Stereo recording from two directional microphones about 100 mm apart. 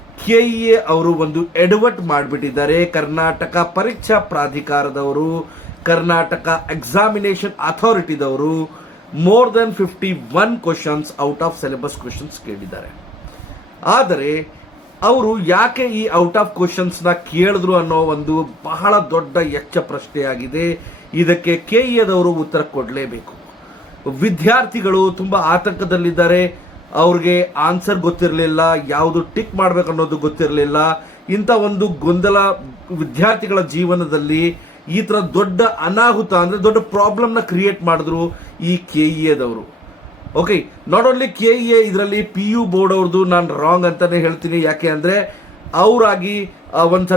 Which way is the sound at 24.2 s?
20° left (ahead or behind).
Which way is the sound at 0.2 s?
20° left (ahead or behind).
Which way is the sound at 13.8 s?
25° left (ahead or behind).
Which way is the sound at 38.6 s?
30° left (ahead or behind).